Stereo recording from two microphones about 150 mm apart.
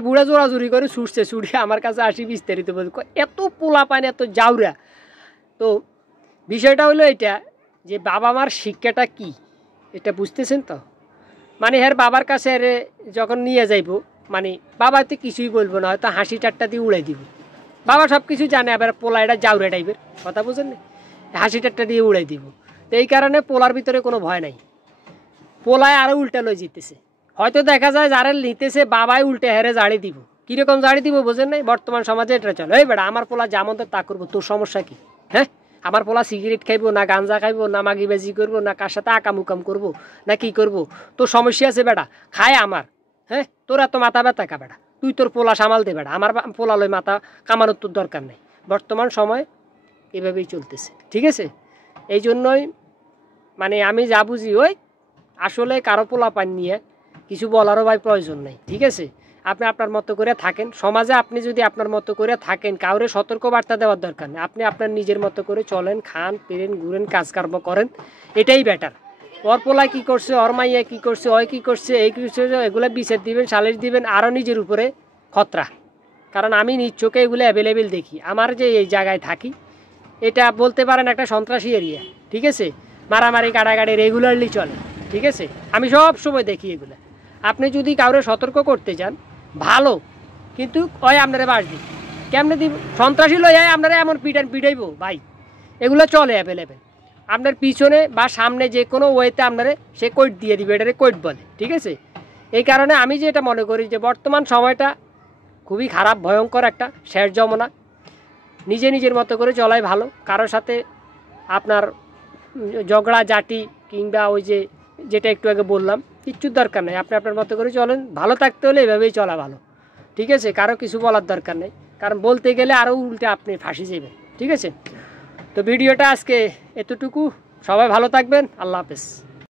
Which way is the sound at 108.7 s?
10° right (ahead or behind).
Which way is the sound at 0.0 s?
10° right (ahead or behind).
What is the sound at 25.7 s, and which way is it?
Speech, 10° right (ahead or behind).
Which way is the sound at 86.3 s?
10° right (ahead or behind).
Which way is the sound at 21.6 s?
10° right (ahead or behind).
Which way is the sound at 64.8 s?
10° right (ahead or behind).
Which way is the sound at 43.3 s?
10° right (ahead or behind).